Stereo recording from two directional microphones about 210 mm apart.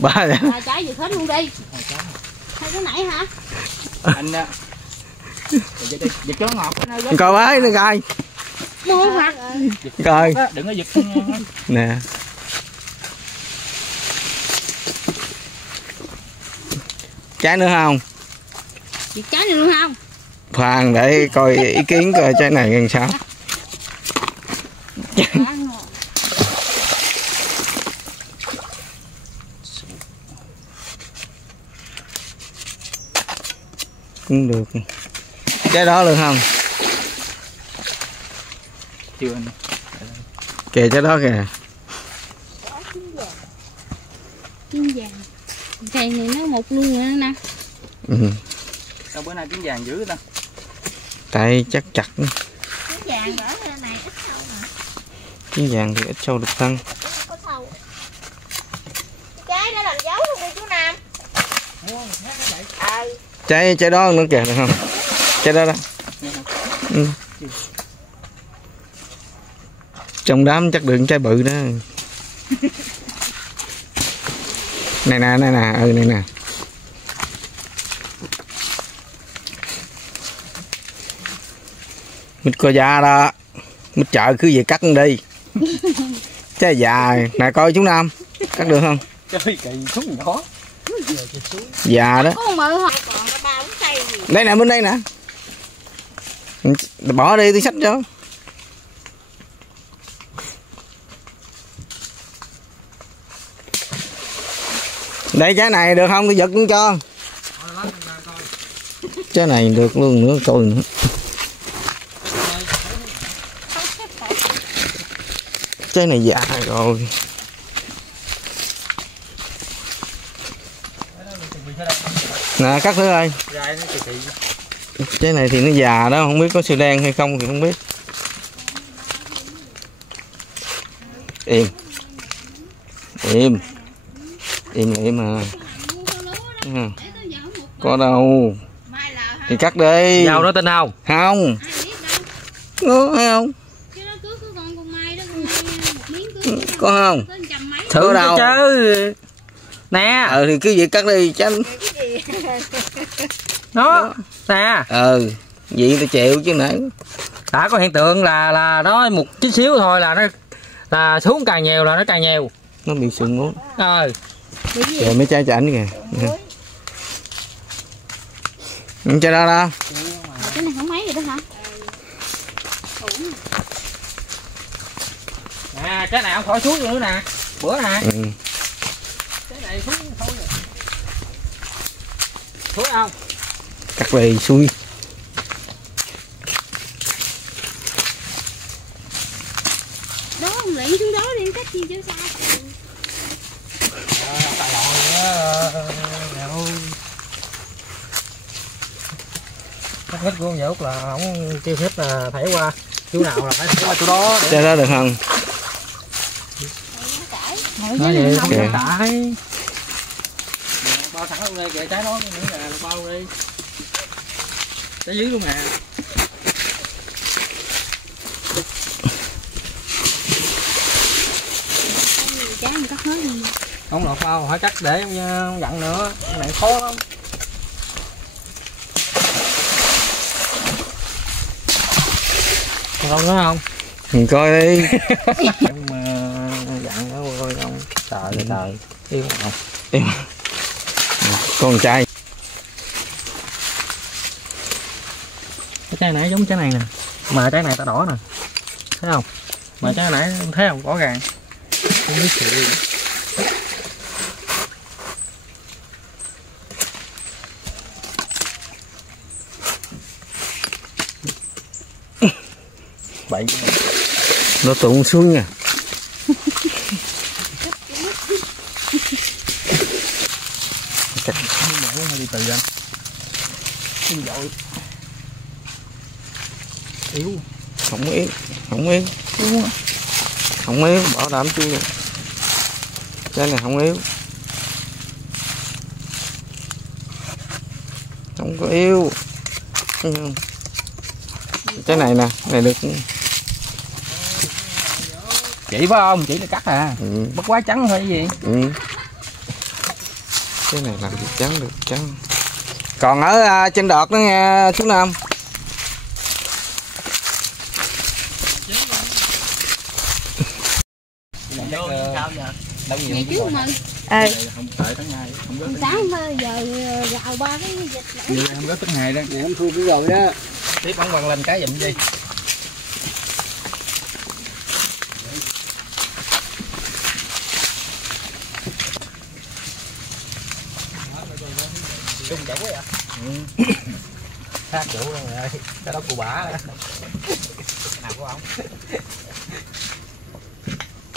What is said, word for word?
Ba à, trái gì hết luôn đi. Hai cái nãy hả? Anh giật cho nó ngọt nó coi với nó coi. Mua hả? Coi. Đừng có giật nè. Trái nữa không? Giật trái nữa luôn không? Khoan để coi ý kiến coi trái này làm sao. Cũng được. Trái đó luôn không? Chưa anh. Kìa trái đó kìa. Trứng vàng. Cây này nó một luôn nữa nè. Ừ. Sao bữa nay trứng vàng dữ ta? Tại chắc chặt. Trứng vàng ở này ít sâu mà. Trứng vàng thì ít sâu được thân. Có sâu. Trái nó làm dấu luôn đi chú Nam. À. Trái trái đó nữa kìa được không? Trái đó đó. Ừ. Trong đám chắc được trái bự đó. Này nè, này nè, ừ này nè. Mít có da đó. Mít chợ cứ về cắt đi. Trái già nè, coi chú Nam cắt được không? Trời kỳ xuống nhỏ. Già đó. Đây nè, bên đây nè. Bỏ đi tôi xách cho. Đây trái này được không? Tôi giật cũng cho. Trái này được luôn nữa, coi nữa. Trái này già rồi. Nè cắt thử ơi. Trái này thì nó già đó, không biết có siêu đen hay không thì không biết. Im. Im. Im là im à. À. Có đâu. Thì cắt đi. Dâu nó tin không? Không. Có hay không? Có không? Thử đâu chứ. Nè. Ừ thì cứ việc cắt đi tránh. Nó nè. Ừ. Vậy tôi chịu chứ nãy. Đã có hiện tượng là là nó một chút xíu thôi là nó là xuống càng nhiều là nó càng nhiều. Nó bị sừng muốn. Ờ. Kìa mấy trái chảnh kìa. Ừ. Trái đó đó. Cái này không mấy rồi đó hả? Nè, cái này không khỏi xuống nữa nè. Bữa nè. Ừ. Cái này xuống thôi rồi. Xuống không? Cắt về xuôi. Đó, ông luyện xuống đó đi, cách chi chứ sao. À, tài lòi á, mẹ ơi. Cách thích của con Nhật là không kêu thích là thảy qua chỗ nào là phải thảy qua chỗ đó. Chơi đó được không? Nói vậy không có cãi. Bao thẳng luôn đi, kệ trái nó nữa nè, bao luôn đi. Trái dưới luôn nè. Trái mình cắt hết luôn. Không lọt bao, phải cắt để không dặn nữa, cái này khó lắm. Không nữa không? Mình coi đi. Em dặn nó coi không? Trời trời, yêu không? Yêu. Con trai. Cái trái nãy giống trái này nè, mà trái này ta đỏ nè, thấy không? Mà trái nãy thấy không, rõ ràng. Không biết sự. Bảy. Nó tụng xuống nha. Cách đi từ anh. Không dội. Yếu. Không yếu, không yếu. Yếu. Không yếu, bảo đảm chui. Cái này không yếu. Không có yếu. Cái này nè, này được. Chỉ phải không? Chỉ là cắt à. Ừ. Bất quá trắng thôi cái gì? Ừ. Cái này làm gì trắng được trắng. Còn ở uh, trên đọt nữa nha chú Nam. Ngày trước mà. Ờ. Không đợi tháng hai, không rớt. Sáng giờ gào ba cái dịch nữa. Vậy em rớt tháng hai đó, ngày em thua cái rồi đó. Tiếp ông bằng lên cái dùm gì. Trung chậu quá vậy. Ừ. Sát chủ rồi ơi. Cái đó của bả đó. Nào của ông.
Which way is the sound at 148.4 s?
10° left (ahead or behind).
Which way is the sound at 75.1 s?
10° left (ahead or behind).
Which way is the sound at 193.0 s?
40° right (ahead or behind).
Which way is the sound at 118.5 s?
40° right (ahead or behind).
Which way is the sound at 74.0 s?
35° left (ahead or behind).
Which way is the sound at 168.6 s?
10° right (ahead or behind).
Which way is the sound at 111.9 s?
15° right (ahead or behind).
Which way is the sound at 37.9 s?
50° right (ahead or behind).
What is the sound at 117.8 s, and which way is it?
Walk, 25° right (ahead or behind).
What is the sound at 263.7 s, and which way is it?
Splash, 50° right (ahead or behind).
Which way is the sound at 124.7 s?
50° right (ahead or behind).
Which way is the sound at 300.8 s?
Centre (ahead or behind).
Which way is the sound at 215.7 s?
50° left (ahead or behind).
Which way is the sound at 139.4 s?
5° left (ahead or behind).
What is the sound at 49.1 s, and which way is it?
Speech, 10° left (ahead or behind).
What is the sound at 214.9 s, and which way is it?
Speech, 45° right (ahead or behind).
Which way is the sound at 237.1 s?
5° left (ahead or behind).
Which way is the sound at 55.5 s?
5° left (ahead or behind).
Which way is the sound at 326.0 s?
20° left (ahead or behind).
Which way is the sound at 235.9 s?
30° left (ahead or behind).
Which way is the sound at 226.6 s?
20° left (ahead or behind).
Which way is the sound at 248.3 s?
10° right (ahead or behind).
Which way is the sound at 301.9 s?
10° right (ahead or behind).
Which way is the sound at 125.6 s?
Centre (ahead or behind).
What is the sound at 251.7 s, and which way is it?
Speech, 45° right (ahead or behind).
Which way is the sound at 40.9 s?
5° left (ahead or behind).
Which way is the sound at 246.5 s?
15° right (ahead or behind).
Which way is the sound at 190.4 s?
50° left (ahead or behind).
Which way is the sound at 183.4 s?
10° right (ahead or behind).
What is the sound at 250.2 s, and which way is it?
Speech, 5° left (ahead or behind).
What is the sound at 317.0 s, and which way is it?
Speech, 25° right (ahead or behind).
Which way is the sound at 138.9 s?
45° right (ahead or behind).